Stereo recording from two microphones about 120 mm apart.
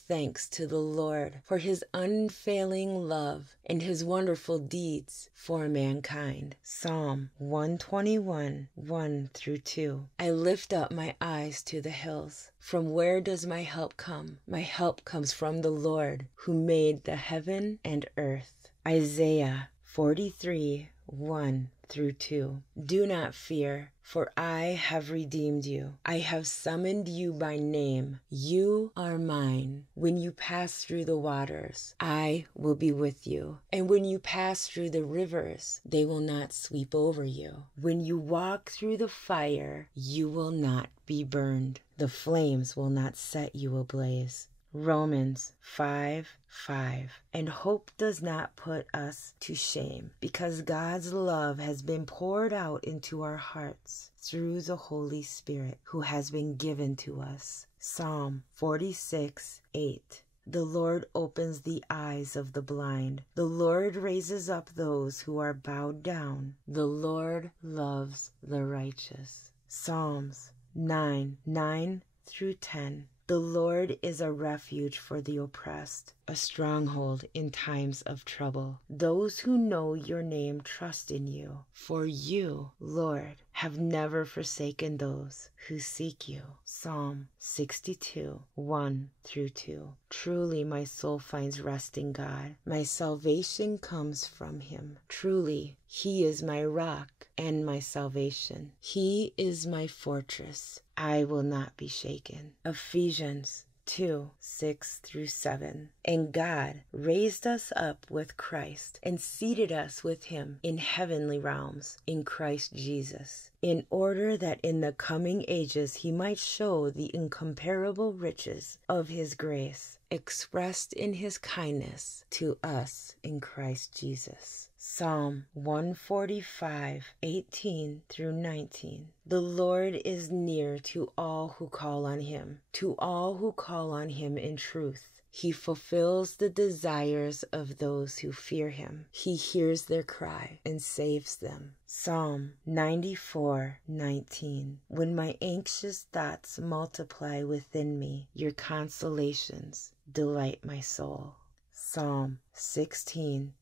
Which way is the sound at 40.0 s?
45° right (ahead or behind).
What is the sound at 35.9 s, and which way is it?
Speech, 45° left (ahead or behind).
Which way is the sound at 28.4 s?
30° right (ahead or behind).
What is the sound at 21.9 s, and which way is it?
Speech, 10° left (ahead or behind).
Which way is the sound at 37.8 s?
15° left (ahead or behind).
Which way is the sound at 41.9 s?
35° left (ahead or behind).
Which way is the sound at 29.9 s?
15° left (ahead or behind).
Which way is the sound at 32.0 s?
Centre (ahead or behind).